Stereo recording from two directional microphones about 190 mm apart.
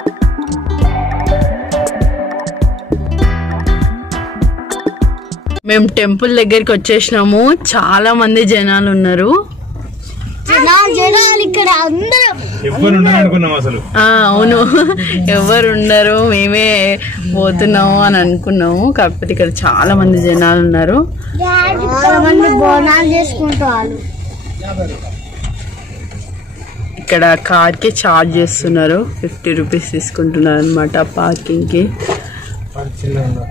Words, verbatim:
మేము టెంపుల్ దగ్గరికి వచ్చేసినాము. చాలా మంది జనాలు ఉన్నారు. అవును, ఎవరు ఉండరు, మేమే పోతున్నాము అని అనుకున్నాము. కాకపోతే ఇక్కడ చాలా మంది జనాలు ఉన్నారు. ఇక్కడ కార్ కి చార్జ్ చేస్తున్నారు. ఫిఫ్టీ రూపీస్ తీసుకుంటున్నారు అనమాట పార్కింగ్ కి.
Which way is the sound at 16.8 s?
10° left (ahead or behind).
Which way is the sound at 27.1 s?
10° left (ahead or behind).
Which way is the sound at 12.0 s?
20° left (ahead or behind).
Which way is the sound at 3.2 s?
Centre (ahead or behind).